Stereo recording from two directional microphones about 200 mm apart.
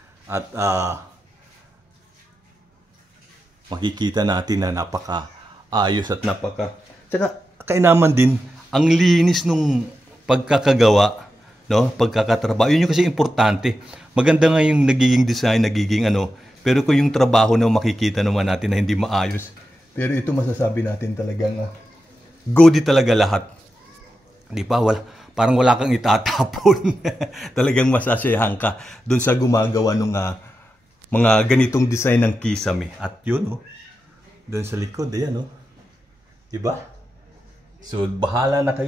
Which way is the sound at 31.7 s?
15° left (ahead or behind).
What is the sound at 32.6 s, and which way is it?
Speech, 5° right (ahead or behind).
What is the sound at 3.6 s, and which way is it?
Speech, 20° right (ahead or behind).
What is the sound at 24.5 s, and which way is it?
A man's voice, centre (ahead or behind).